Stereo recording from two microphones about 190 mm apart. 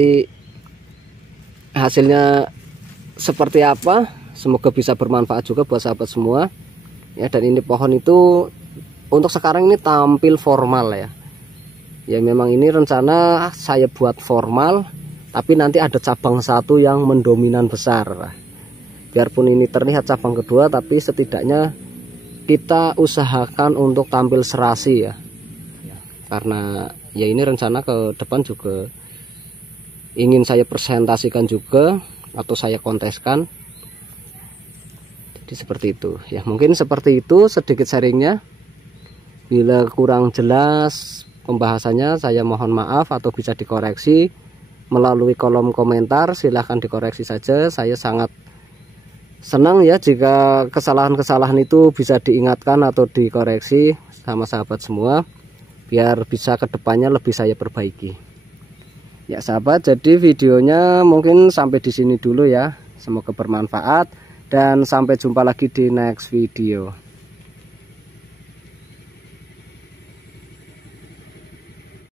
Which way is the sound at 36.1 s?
20° right (ahead or behind).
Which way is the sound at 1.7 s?
30° right (ahead or behind).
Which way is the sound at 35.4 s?
25° right (ahead or behind).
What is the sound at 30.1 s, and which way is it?
Speech, 25° right (ahead or behind).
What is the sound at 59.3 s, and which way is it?
Speech, 20° right (ahead or behind).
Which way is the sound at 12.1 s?
20° right (ahead or behind).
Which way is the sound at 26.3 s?
25° right (ahead or behind).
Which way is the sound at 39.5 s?
20° right (ahead or behind).